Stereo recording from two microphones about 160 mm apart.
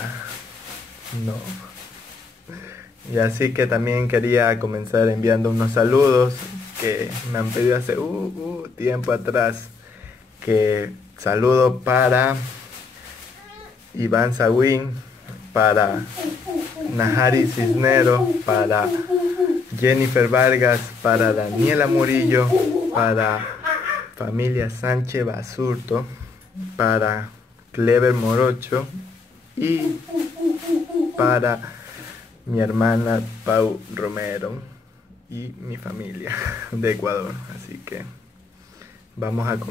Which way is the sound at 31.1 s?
15° right (ahead or behind).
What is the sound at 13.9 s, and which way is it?
Speech, 20° right (ahead or behind).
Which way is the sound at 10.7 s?
15° right (ahead or behind).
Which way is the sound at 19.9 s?
15° right (ahead or behind).